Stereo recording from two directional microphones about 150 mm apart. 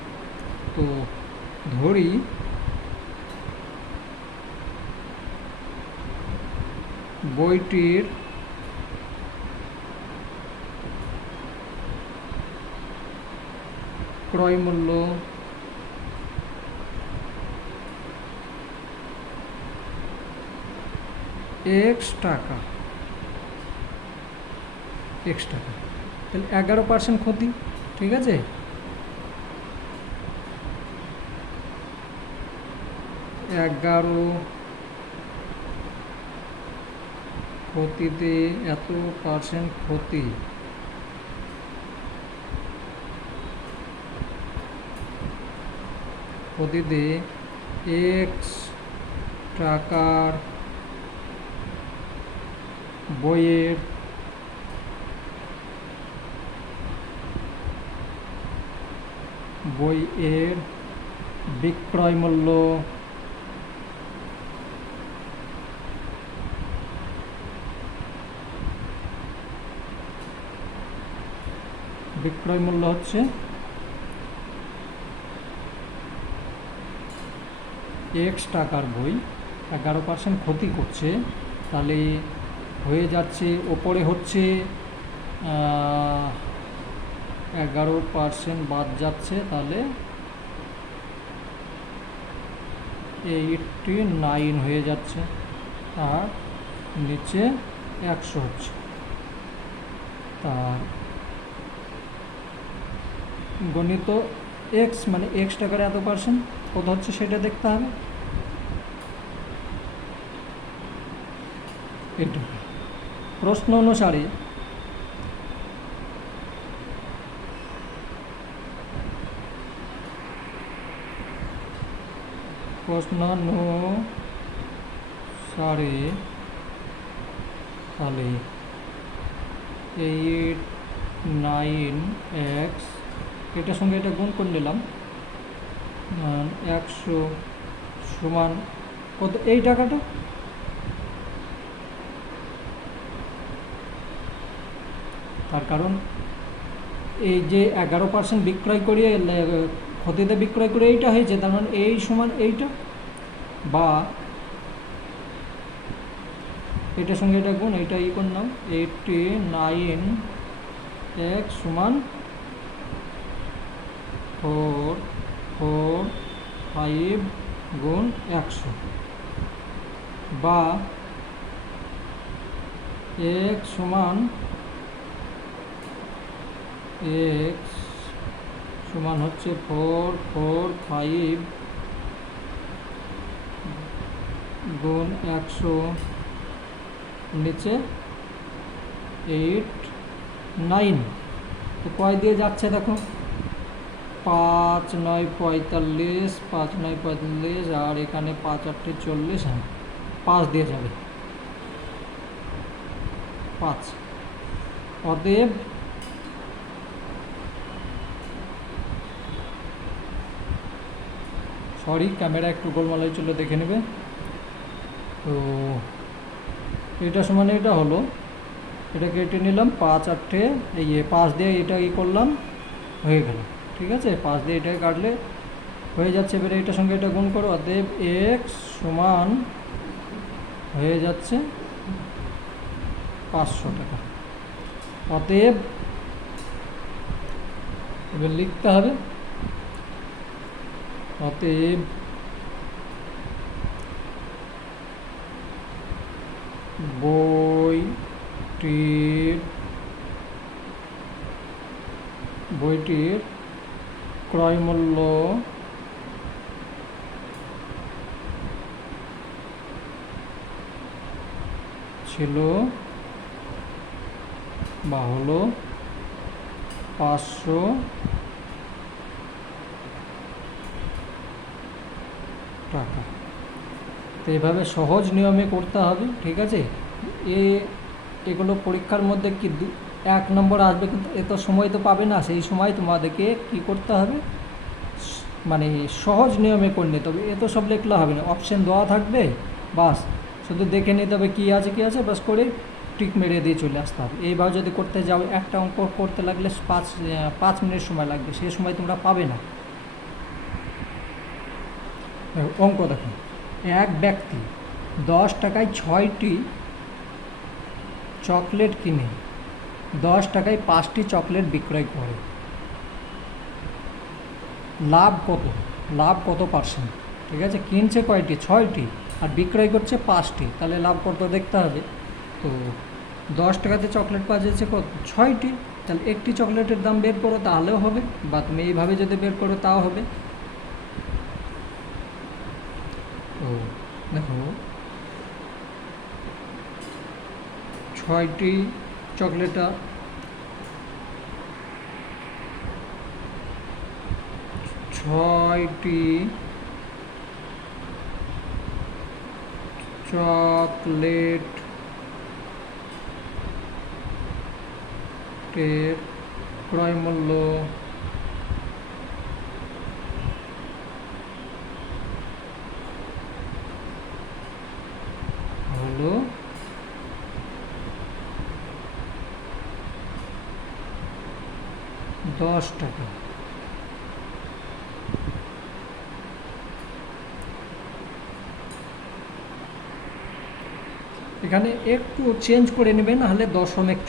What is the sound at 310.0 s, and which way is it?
Speech, 60° left (ahead or behind).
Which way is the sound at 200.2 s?
45° left (ahead or behind).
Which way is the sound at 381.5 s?
90° left.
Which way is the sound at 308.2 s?
55° left (ahead or behind).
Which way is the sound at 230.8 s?
50° left (ahead or behind).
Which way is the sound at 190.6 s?
45° left (ahead or behind).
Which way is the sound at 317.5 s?
55° left (ahead or behind).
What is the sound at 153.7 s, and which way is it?
Speech, 45° left (ahead or behind).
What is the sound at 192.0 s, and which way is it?
Speech, 40° left (ahead or behind).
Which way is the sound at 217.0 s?
50° left (ahead or behind).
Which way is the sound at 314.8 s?
55° left (ahead or behind).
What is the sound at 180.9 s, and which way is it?
A man's voice, 40° left (ahead or behind).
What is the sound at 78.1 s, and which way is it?
Speech, 50° left (ahead or behind).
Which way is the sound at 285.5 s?
45° left (ahead or behind).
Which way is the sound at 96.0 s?
50° left (ahead or behind).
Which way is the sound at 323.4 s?
90° left.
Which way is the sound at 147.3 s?
45° left (ahead or behind).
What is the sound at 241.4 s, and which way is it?
Speech, 55° left (ahead or behind).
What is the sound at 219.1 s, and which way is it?
Speech, 50° left (ahead or behind).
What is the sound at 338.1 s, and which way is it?
Speech, 90° left.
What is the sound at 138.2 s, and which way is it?
Speech, 50° left (ahead or behind).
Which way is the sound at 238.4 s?
45° left (ahead or behind).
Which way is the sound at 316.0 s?
55° left (ahead or behind).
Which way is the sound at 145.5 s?
50° left (ahead or behind).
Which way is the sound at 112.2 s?
50° left (ahead or behind).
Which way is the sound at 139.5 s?
50° left (ahead or behind).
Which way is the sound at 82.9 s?
50° left (ahead or behind).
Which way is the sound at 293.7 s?
45° left (ahead or behind).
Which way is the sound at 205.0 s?
45° left (ahead or behind).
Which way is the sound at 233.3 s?
50° left (ahead or behind).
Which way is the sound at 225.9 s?
50° left (ahead or behind).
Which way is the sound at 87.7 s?
50° left (ahead or behind).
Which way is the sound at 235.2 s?
50° left (ahead or behind).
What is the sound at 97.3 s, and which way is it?
Speech, 50° left (ahead or behind).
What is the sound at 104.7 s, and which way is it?
Speech, 55° left (ahead or behind).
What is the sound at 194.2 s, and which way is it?
Speech, 40° left (ahead or behind).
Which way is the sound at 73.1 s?
50° left (ahead or behind).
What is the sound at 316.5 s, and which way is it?
Speech, 65° left (ahead or behind).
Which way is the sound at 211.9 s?
50° left (ahead or behind).